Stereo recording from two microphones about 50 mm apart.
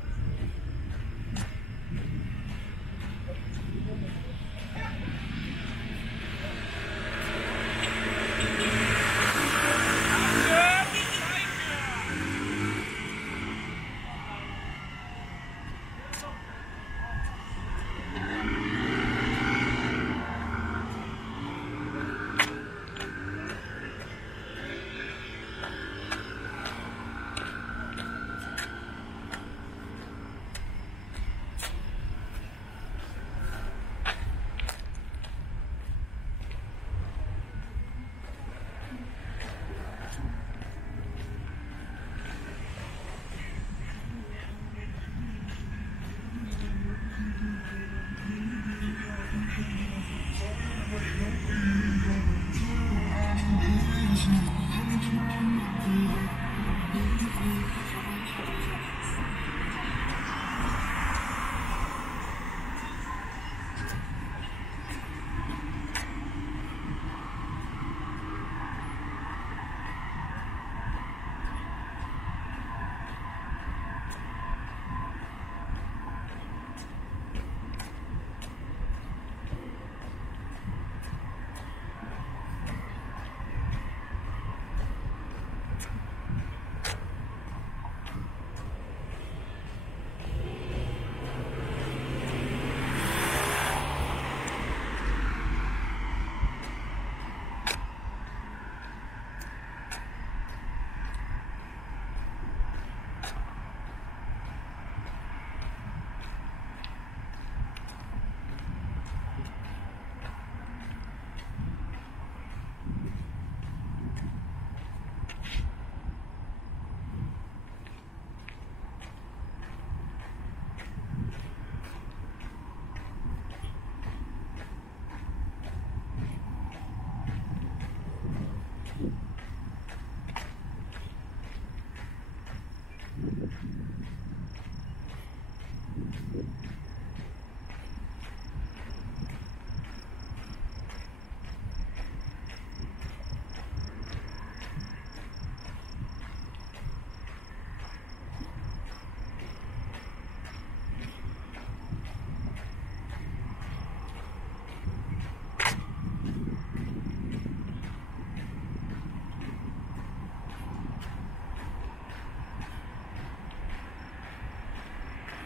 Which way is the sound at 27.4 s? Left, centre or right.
Centre.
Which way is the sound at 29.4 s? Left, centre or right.
Centre.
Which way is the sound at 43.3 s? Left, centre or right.
Centre.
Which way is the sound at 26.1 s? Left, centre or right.
Centre.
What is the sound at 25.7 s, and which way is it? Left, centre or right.
Music, centre.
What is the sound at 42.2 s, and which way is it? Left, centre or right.
Vehicle, centre.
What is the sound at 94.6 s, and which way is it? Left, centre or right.
Vehicle, centre.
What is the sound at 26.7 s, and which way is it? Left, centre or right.
Vehicle, centre.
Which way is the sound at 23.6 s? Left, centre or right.
Centre.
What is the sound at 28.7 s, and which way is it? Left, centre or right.
Vehicle, centre.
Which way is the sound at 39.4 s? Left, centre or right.
Centre.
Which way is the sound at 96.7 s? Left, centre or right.
Centre.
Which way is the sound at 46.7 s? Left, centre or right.
Centre.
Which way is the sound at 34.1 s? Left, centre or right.
Left.